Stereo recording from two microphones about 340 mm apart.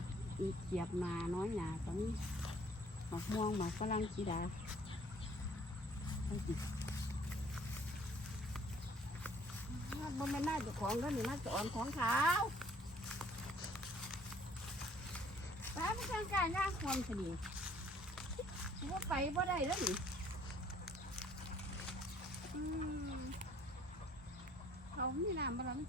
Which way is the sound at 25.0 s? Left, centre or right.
Right.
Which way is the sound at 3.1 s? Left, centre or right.
Centre.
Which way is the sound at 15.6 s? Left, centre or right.
Centre.